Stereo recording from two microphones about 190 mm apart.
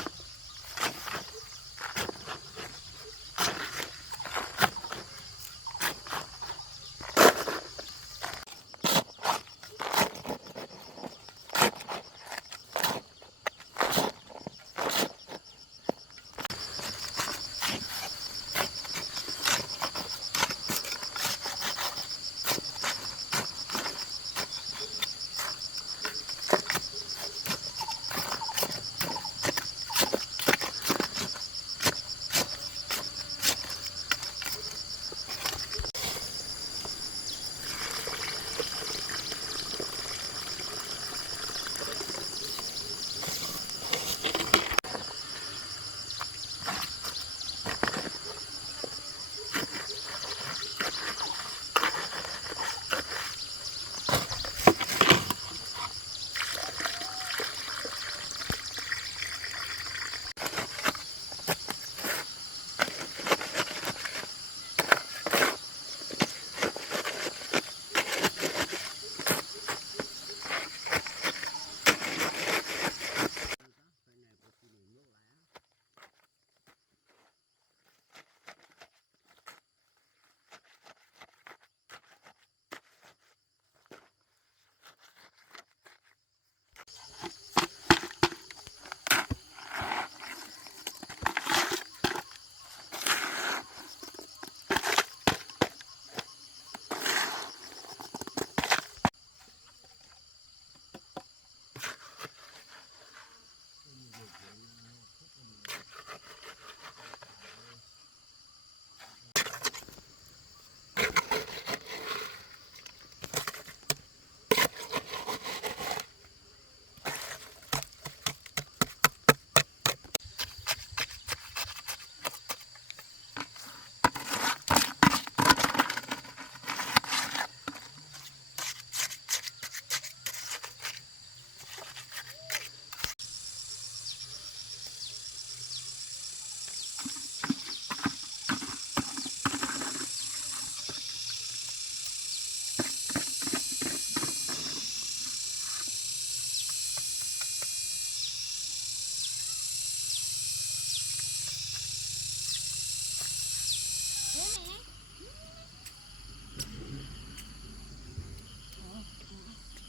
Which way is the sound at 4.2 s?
10° left (ahead or behind).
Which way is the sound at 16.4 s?
Centre (ahead or behind).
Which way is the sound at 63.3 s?
Centre (ahead or behind).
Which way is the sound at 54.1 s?
20° right (ahead or behind).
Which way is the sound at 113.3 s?
10° right (ahead or behind).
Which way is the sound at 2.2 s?
Centre (ahead or behind).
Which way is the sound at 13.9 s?
20° right (ahead or behind).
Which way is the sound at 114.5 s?
55° right (ahead or behind).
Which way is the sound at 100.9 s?
Centre (ahead or behind).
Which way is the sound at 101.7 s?
5° right (ahead or behind).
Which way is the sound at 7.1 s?
5° right (ahead or behind).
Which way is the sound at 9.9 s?
15° right (ahead or behind).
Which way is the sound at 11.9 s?
Centre (ahead or behind).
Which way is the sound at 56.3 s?
5° right (ahead or behind).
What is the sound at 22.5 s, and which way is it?
Cricket, 5° right (ahead or behind).